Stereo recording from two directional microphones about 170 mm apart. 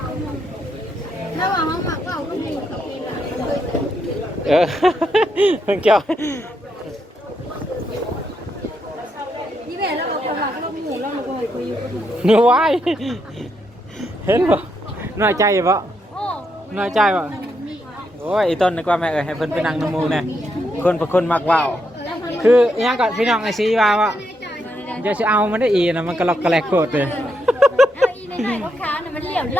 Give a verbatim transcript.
แล้วว่าเขาหมักว่าก็มีกับเป็นอ่ะเออเพิ่งเกี่ยวนี่แม่แล้วเราคนหมักก็มีแล้วเราก็คุยอยู่กันหนูวายเห็นป่ะน้อยใจป่ะน้อยใจป่ะโอ้ยอีต้นนึกว่าแม่เอ๋ยให้เพิ่นไปนั่งน้ำมูเนี่ยคนพอคนมักว่าวคืออย่างก่อนพี่น้องไอซีว่าว่าจะเอามันได้อีนะมันกระลอกกระแลกโกรธเลยเอาอีในไหนลูกค้าเนี่ยมันเหลี่ยม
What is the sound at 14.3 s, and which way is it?
Speech, 10° right (ahead or behind).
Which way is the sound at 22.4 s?
5° right (ahead or behind).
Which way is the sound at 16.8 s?
Centre (ahead or behind).